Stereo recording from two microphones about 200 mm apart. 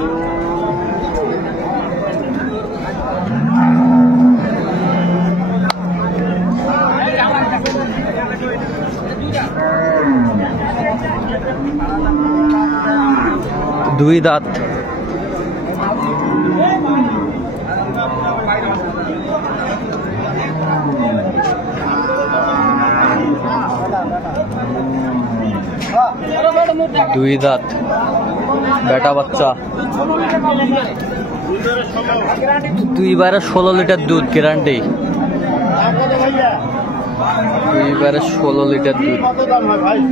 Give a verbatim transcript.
দুই দাঁত দুই দাঁত বেটা বাচ্চা দুইবারে ষোলো লিটার দুধ গ্যারান্টি দুইবারে ষোলো লিটার দুধ।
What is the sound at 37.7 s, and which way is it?
Speech, centre (ahead or behind).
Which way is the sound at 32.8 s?
5° right (ahead or behind).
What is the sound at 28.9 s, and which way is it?
A man's voice, 5° left (ahead or behind).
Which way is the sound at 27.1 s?
Centre (ahead or behind).